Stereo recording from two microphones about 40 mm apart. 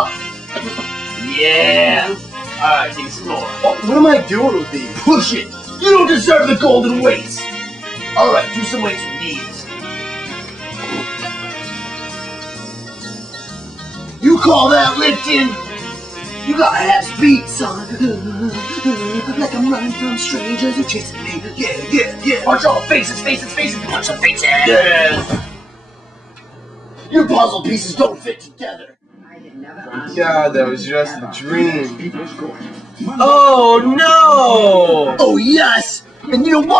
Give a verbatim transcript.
Yeah! Alright, take some more. Oh, what am I doing with these? Push it! You don't deserve the golden weights! Alright, do some weights with these. You call that lifting? You gotta have speed, son. Like I'm running from strangers who chasing me. Yeah, yeah, yeah. Punch all the faces, faces, faces, punch the faces. Yeah. Your puzzle pieces don't fit together. God, that was just a dream. Oh no! Oh yes! And you know what?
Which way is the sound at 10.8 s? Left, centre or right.
Centre.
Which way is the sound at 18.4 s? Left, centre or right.
Centre.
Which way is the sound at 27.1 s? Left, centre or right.
Centre.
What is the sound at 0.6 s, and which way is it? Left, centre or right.
Music, centre.